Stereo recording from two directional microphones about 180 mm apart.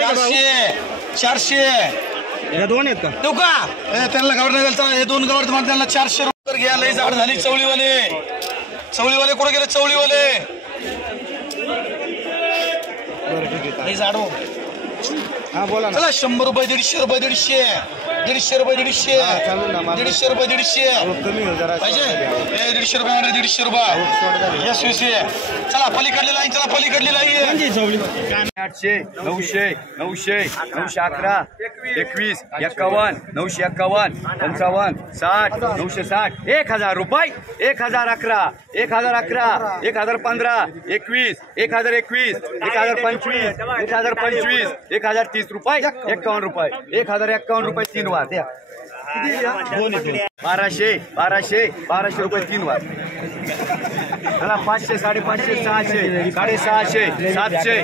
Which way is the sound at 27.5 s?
45° right (ahead or behind).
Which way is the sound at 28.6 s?
Centre (ahead or behind).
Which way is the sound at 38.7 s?
5° left (ahead or behind).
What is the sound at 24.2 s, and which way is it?
A man's voice, 20° right (ahead or behind).